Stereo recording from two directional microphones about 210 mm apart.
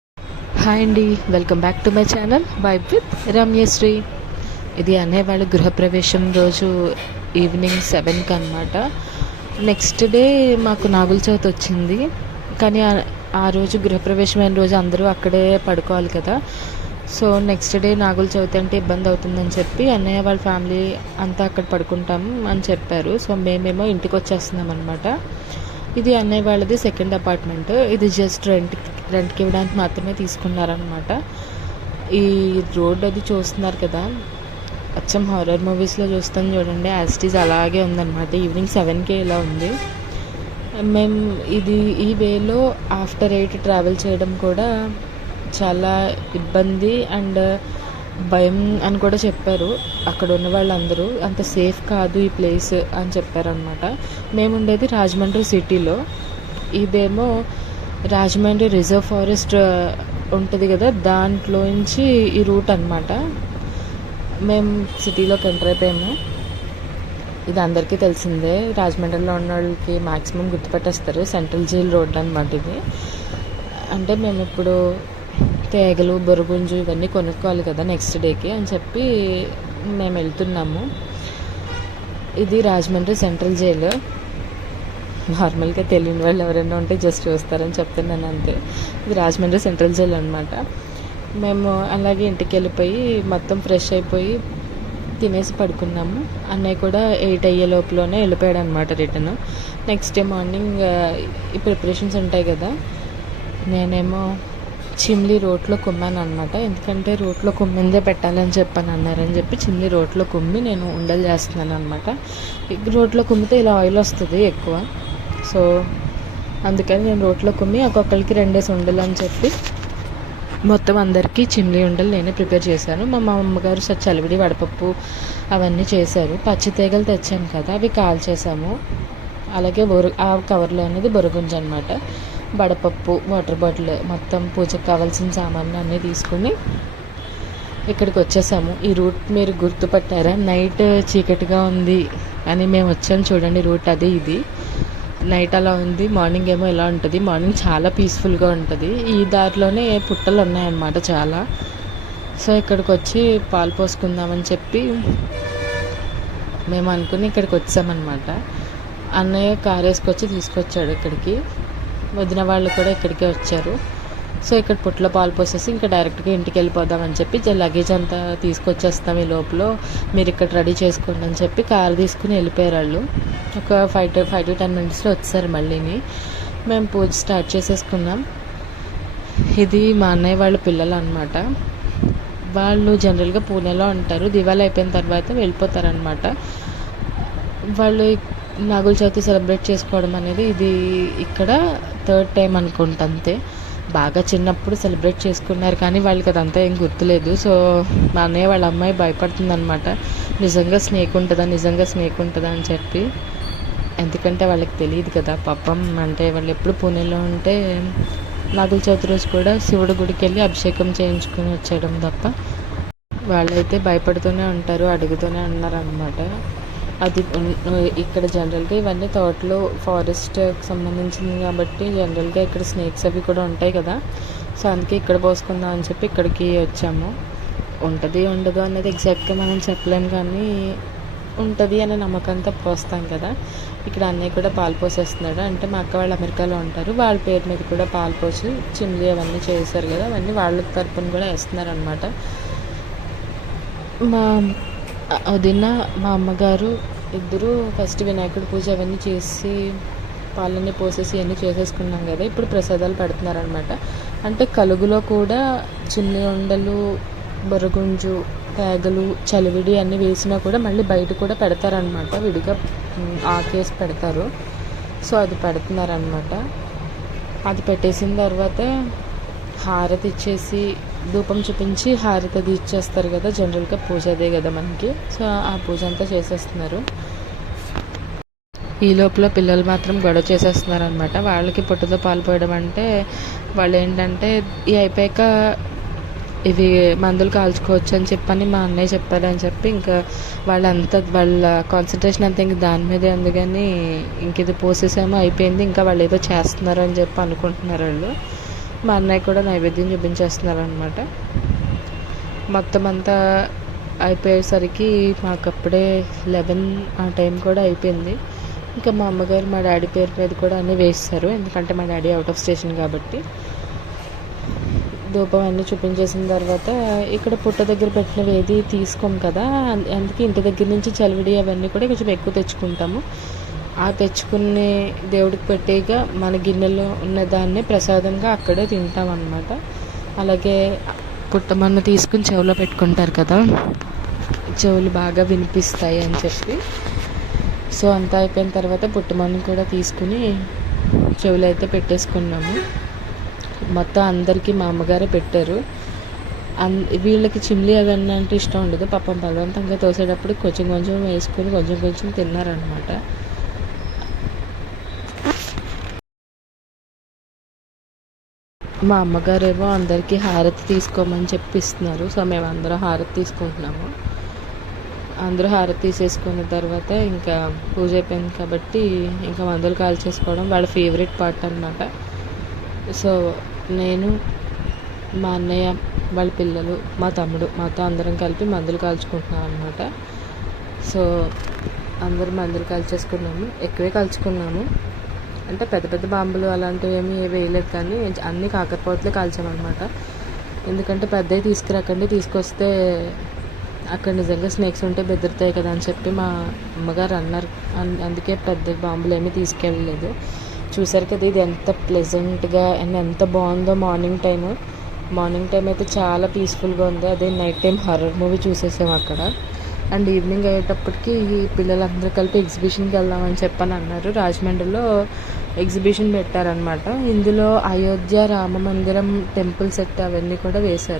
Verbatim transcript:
Hi అండి, welcome back to my channel vibe with Ramyasri. ఇది అనేవాళ్ళ గృహప్రవేశం రోజు ఈవినింగ్ సెవెన్కి అనమాట. నెక్స్ట్ డే మాకు నాగుల చవితి వచ్చింది, కానీ ఆ రోజు గృహప్రవేశమైన రోజు అందరూ అక్కడే పడుకోవాలి కదా. So next day Nagula Chavithi అంటే ఇబ్బంది అవుతుందని చెప్పి అన్నయ్య వాళ్ళ ఫ్యామిలీ అంతా అక్కడ పడుకుంటాం అని చెప్పారు. సో మేమేమో ఇంటికి వచ్చేస్తున్నాం అనమాట. ఇది అన్నయ్య వాళ్ళది సెకండ్ అపార్ట్మెంట్. ఇది జస్ట్ రెంట్ రెంట్కి ఇవ్వడానికి మాత్రమే తీసుకున్నారనమాట. ఈ రోడ్ అది చూస్తున్నారు కదా, అచ్చం హారర్ మూవీస్లో చూస్తాను చూడండి, యాస్టీస్ అలాగే ఉందన్నమాట. ఈవినింగ్ సెవెన్కే ఇలా ఉంది. మేము ఇది ఈ వేలో ఆఫ్టర్ ఎయిట్ ట్రావెల్ చేయడం కూడా చాలా ఇబ్బంది అండ్ భయం అని కూడా చెప్పారు అక్కడ ఉన్న వాళ్ళందరూ. అంత సేఫ్ కాదు ఈ ప్లేస్ అని చెప్పారనమాట. మేము ఉండేది రాజమండ్రి సిటీలో, ఇదేమో రాజమండ్రి రిజర్వ్ ఫారెస్ట్ ఉంటుంది కదా, దాంట్లోంచి ఈ రూట్ అనమాట. మేము సిటీలోకి ఎంటర్ అయిపోయాము. ఇది అందరికీ తెలిసిందే, రాజమండ్రిలో ఉన్న వాళ్ళకి మ్యాక్సిమం గుర్తుపెట్టేస్తారు. సెంట్రల్ జైల్ రోడ్ అనమాట ఇది. అంటే మేము ఇప్పుడు తేగలు బొరుగుంజు ఇవన్నీ కొనుక్కోవాలి కదా నెక్స్ట్ డేకి అని చెప్పి మేము వెళ్తున్నాము. ఇది రాజమండ్రి సెంట్రల్ జైలు. నార్మల్గా తెలియని వాళ్ళు ఎవరైనా ఉంటే జస్ట్ చూస్తారని చెప్తున్నాను అంతే. ఇది రాజమండ్రి సెంట్రల్ జైలు అనమాట. మేము అలాగే ఇంటికి వెళ్ళిపోయి మొత్తం ఫ్రెష్ అయిపోయి తినేసి పడుకున్నాము. అన్నయ్య కూడా ఎయిట్ అయ్యే లోపలనే వెళ్ళిపోయాడు అనమాట రిటర్న్. నెక్స్ట్ డే మార్నింగ్ ఈ ప్రిపరేషన్స్ ఉంటాయి కదా, నేనేమో చిమ్లీ రోట్లో కుమ్మాను అనమాట. ఎందుకంటే రోట్లో కుమ్మిందే పెట్టాలని చెప్పాను అన్నారని చెప్పి చిమ్లీ రోట్లో కుమ్మి నేను ఉండలు చేస్తున్నాను అనమాట. రోట్లో కుమ్మితే ఇలా ఆయిల్ వస్తుంది ఎక్కువ, సో అందుకని నేను రోట్లో కుమ్మి ఒక్కొక్కరికి రెండేసి ఉండలు అని చెప్పి మొత్తం అందరికీ చిమ్లీ ఉండలు నేనే ప్రిపేర్ చేశాను. మా మా అమ్మగారు చలివిడి వడపప్పు అవన్నీ చేశారు. పచ్చి తీగలు తెచ్చాను కదా, అవి కాల్చేసాము. అలాగే బొరు ఆ కవర్లో అనేది బొరుగుంజ అనమాట. వడపప్పు, వాటర్ బాటిల్, మొత్తం పూజకు కావాల్సిన సామాన్లు అన్నీ తీసుకుని ఇక్కడికి వచ్చేసాము. ఈ రూట్ మీరు గుర్తుపట్టారా? నైట్ చీకటిగా ఉంది అని మేము వచ్చాము చూడండి. రూట్ అది ఇది. నైట్ అలా ఉంది, మార్నింగ్ ఏమో ఎలా ఉంటుంది. మార్నింగ్ చాలా పీస్ఫుల్గా ఉంటుంది. ఈ దారిలోనే పుట్టలు ఉన్నాయన్నమాట చాలా. సో ఇక్కడికి వచ్చి పాలు పోసుకుందామని చెప్పి మేము అనుకుని ఇక్కడికి వచ్చామన్నమాట. అన్నయ్య కారు వేసుకొచ్చి తీసుకొచ్చాడు ఇక్కడికి. వదిన వాళ్ళు కూడా ఇక్కడికే వచ్చారు. సో ఇక్కడ పుట్లో పాలు పోసేసి ఇంకా డైరెక్ట్గా ఇంటికి వెళ్ళిపోదామని చెప్పి లగేజ్ అంతా తీసుకొచ్చేస్తాం ఈ లోపల, మీరు ఇక్కడ రెడీ చేసుకోండి అని చెప్పి కారు తీసుకుని వెళ్ళిపోయారు వాళ్ళు. ఒక five to five to ten మినిట్స్లో వచ్చారు మళ్ళీని. మేము పూజ స్టార్ట్ చేసేసుకున్నాం. ఇది మా అన్నయ్య వాళ్ళ పిల్లలు అనమాట. వాళ్ళు జనరల్గా పూణేలో ఉంటారు. దివాళీ అయిపోయిన తర్వాత వెళ్ళిపోతారనమాట. వాళ్ళు నాగుల చవితి సెలబ్రేట్ చేసుకోవడం అనేది ఇది ఇక్కడ థర్డ్ టైం అనుకుంటా అంతే. బాగా చిన్నప్పుడు సెలబ్రేట్ చేసుకున్నారు కానీ వాళ్ళకి అదంతా ఏం గుర్తులేదు. సో మా అన్నయ్య వాళ్ళ అమ్మాయి భయపడుతుంది అనమాట, నిజంగా స్నేక్ ఉంటుందా నిజంగా స్నేక్ ఉంటుందా అని చెప్పి. ఎందుకంటే వాళ్ళకి తెలియదు కదా పాపం. అంటే వాళ్ళు ఎప్పుడు పూణేలో ఉంటే నాగుల చవితి రోజు కూడా శివుడి గుడికి వెళ్ళి అభిషేకం చేయించుకొని వచ్చేయడం తప్ప వాళ్ళైతే భయపడుతూనే ఉంటారు, అడుగుతూనే ఉన్నారనమాట. అది ఇక్కడ జనరల్గా ఇవన్నీ తోటలో ఫారెస్ట్కి సంబంధించింది కాబట్టి జనరల్గా ఇక్కడ స్నేక్స్ అవి కూడా ఉంటాయి కదా. సో అందుకే ఇక్కడ పోసుకుందాం అని చెప్పి ఇక్కడికి వచ్చాము. ఉంటుంది ఉండదు అన్నది ఎగ్జాక్ట్గా మనం చెప్పలేము, కానీ ఉంటుంది అనే నమ్మకంతో పోస్తాం కదా. ఇక్కడ అన్నయ్య కూడా పాలు పోసేస్తున్నాడు. అంటే మా అక్క వాళ్ళు అమెరికాలో ఉంటారు, వాళ్ళ పేరు మీద కూడా పాలు పోసి చిమ్లీ అవన్నీ చేశారు కదా, అవన్నీ వాళ్ళ తరపున కూడా వేస్తున్నారు అనమాట. మా వదిన మా అమ్మగారు ఇద్దరు ఫస్ట్ వినాయకుడి పూజ అవన్నీ చేసి పాలన్నీ పోసేసి అన్నీ చేసేసుకున్నాం కదా. ఇప్పుడు ప్రసాదాలు పెడుతున్నారనమాట. అంటే కలుగులో కూడా చిన్ని ఉండలు, బొరగుంజు, పేగలు, చలివిడి అన్నీ వేసినా కూడా మళ్ళీ బయట కూడా పెడతారనమాట, విడిగా ఆకేసి పెడతారు. సో అది పెడుతున్నారనమాట. అది పెట్టేసిన తర్వాత హారతి ఇచ్చేసి ధూపం చూపించి హారతి అది ఇచ్చేస్తారు కదా, జనరల్గా పూజ అదే కదా మనకి. సో ఆ పూజ అంతా చేసేస్తున్నారు. ఈ లోపల పిల్లలు మాత్రం గొడవ చేసేస్తున్నారు అనమాట. వాళ్ళకి పొట్టుతో పాలు పోయడం అంటే వాళ్ళు ఏంటంటే ఇవి అయిపోయాక ఇవి మందులు కాల్చుకోవచ్చు అని చెప్పని మా అన్నయ్య చెప్పారని చెప్పి ఇంకా వాళ్ళంతా వాళ్ళ కాన్సన్ట్రేషన్ అంతా ఇంక దాని మీదే ఉంది. కానీ ఇంక ఇది పోసేసేమో అయిపోయింది, ఇంకా వాళ్ళు ఏదో చేస్తున్నారు అని చెప్పి అనుకుంటున్నారు వాళ్ళు. మా అన్నయ్య కూడా నైవేద్యం చూపించేస్తున్నారు అనమాట. మొత్తం అంతా అయిపోయేసరికి మాకు అప్పుడే లెవెన్ ఆ టైం కూడా అయిపోయింది. ఇంకా మా అమ్మగారు మా డాడీ పేరు మీద కూడా అన్నీ వేస్తారు, ఎందుకంటే మా డాడీ అవుట్ ఆఫ్ స్టేషన్ కాబట్టి. ధూపం అన్నీ చూపించేసిన తర్వాత ఇక్కడ పుట్ట దగ్గర పెట్టినవి ఏది తీసుకోం కదా, అందుకే ఇంటి దగ్గర నుంచి చలివిడి అవన్నీ కూడా కొంచెం ఎక్కువ తెచ్చుకుంటాము. ఆ తెచ్చుకునే దేవుడికి పెట్టేగా మన గిన్నెలో ఉన్నదాన్ని ప్రసాదంగా అక్కడే తింటాం అన్నమాట. అలాగే పుట్టమన్న తీసుకుని చెవులో పెట్టుకుంటారు కదా, చెవులు బాగా వినిపిస్తాయి అని చెప్పి. సో అంతా అయిపోయిన తర్వాత పుట్టమన్ను కూడా తీసుకుని చెవులు అయితే పెట్టేసుకున్నాము. మొత్తం అందరికీ మా అమ్మగారే పెట్టారు. అన్ వీళ్ళకి చిమ్లీ అవన్నీ అంటే ఇష్టం ఉండదు, పాపం బలవంతంగా తోసేటప్పుడు కొంచెం కొంచెం వేసుకొని కొంచెం కొంచెం తిన్నారనమాట. మా అమ్మగారేమో అందరికీ హారతి తీసుకోమని చెప్పిస్తున్నారు. సో మేము అందరం హారతి తీసుకుంటున్నాము. అందరూ హారతి తీసేసుకున్న తర్వాత ఇంకా పూజ అయిపోయింది కాబట్టి ఇంకా మందులు కాల్చేసుకోవడం వాళ్ళ ఫేవరెట్ పార్ట్ అనమాట. సో నేను, మా అన్నయ్య, వాళ్ళ పిల్లలు, మా తమ్ముడు, మాతో అందరం కలిపి మందులు కాల్చుకుంటున్నాం అనమాట. సో అందరూ మందులు కాల్చేసుకున్నాము, ఎక్కువే కాల్చుకున్నాము. అంటే పెద్ద పెద్ద బాంబులు అలాంటివి ఏమీ వేయలేదు, కానీ అన్నీ కాకరపోతలే కాల్చామన్నమాట. ఎందుకంటే పెద్దవి తీసుకురాకండి, తీసుకొస్తే అక్కడ నిజంగా స్నేక్స్ ఉంటే బెదురుతాయి కదా అని చెప్పి మా అమ్మగారు అన్నారు. అందుకే పెద్ద బాంబులు ఏమీ తీసుకెళ్ళలేదు. చూసారు కదా ఇది ఎంత ప్లెజెంట్గా అండ్ ఎంత బాగుందో మార్నింగ్ టైము. మార్నింగ్ టైం అయితే చాలా పీస్ఫుల్గా ఉంది. అదే నైట్ టైం హర్రర్ మూవీ చూసేసాము అక్కడ. అండ్ ఈవినింగ్ అయ్యేటప్పటికి పిల్లలందరూ కలిపి ఎగ్జిబిషన్కి వెళ్దామని చెప్పని అన్నారు. రాజమండ్రిలో ఎగ్జిబిషన్ పెట్టారనమాట. ఇందులో అయోధ్య రామ మందిరం టెంపుల్ సెట్ అవన్నీ కూడా వేశారు.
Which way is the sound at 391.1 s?
20° right (ahead or behind).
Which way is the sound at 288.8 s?
40° right (ahead or behind).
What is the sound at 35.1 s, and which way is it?
Speech, 30° right (ahead or behind).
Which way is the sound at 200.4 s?
35° right (ahead or behind).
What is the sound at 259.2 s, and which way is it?
Speech, 25° right (ahead or behind).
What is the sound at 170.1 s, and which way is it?
Speech, 30° right (ahead or behind).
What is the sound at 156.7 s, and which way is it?
Speech, 30° right (ahead or behind).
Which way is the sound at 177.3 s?
30° right (ahead or behind).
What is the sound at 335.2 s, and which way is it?
Speech, 45° right (ahead or behind).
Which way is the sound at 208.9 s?
35° right (ahead or behind).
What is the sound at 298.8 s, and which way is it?
Speech, 40° right (ahead or behind).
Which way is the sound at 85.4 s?
25° right (ahead or behind).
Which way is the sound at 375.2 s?
30° right (ahead or behind).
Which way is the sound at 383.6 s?
15° right (ahead or behind).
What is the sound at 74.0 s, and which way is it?
Speech, 25° right (ahead or behind).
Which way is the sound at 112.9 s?
30° right (ahead or behind).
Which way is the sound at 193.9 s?
35° right (ahead or behind).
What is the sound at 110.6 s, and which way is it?
Speech, 35° right (ahead or behind).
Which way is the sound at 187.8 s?
35° right (ahead or behind).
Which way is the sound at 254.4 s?
20° right (ahead or behind).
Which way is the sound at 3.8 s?
45° right (ahead or behind).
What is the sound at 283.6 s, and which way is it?
Speech, 40° right (ahead or behind).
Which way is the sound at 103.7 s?
30° right (ahead or behind).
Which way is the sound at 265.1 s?
15° right (ahead or behind).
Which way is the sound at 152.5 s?
35° right (ahead or behind).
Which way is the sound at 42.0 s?
30° right (ahead or behind).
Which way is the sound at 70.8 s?
25° right (ahead or behind).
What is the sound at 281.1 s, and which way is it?
Speech, 40° right (ahead or behind).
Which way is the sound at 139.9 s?
20° right (ahead or behind).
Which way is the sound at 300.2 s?
35° right (ahead or behind).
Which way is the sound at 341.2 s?
35° right (ahead or behind).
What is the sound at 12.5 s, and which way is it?
Speech, 40° right (ahead or behind).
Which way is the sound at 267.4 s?
25° right (ahead or behind).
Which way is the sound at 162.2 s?
25° right (ahead or behind).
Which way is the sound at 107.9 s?
40° right (ahead or behind).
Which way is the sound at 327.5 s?
30° right (ahead or behind).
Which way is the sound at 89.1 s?
25° right (ahead or behind).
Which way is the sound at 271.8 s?
25° right (ahead or behind).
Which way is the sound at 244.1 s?
30° right (ahead or behind).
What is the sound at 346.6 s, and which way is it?
Speech, 30° right (ahead or behind).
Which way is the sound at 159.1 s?
30° right (ahead or behind).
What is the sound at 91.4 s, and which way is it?
Speech, 30° right (ahead or behind).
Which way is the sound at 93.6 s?
30° right (ahead or behind).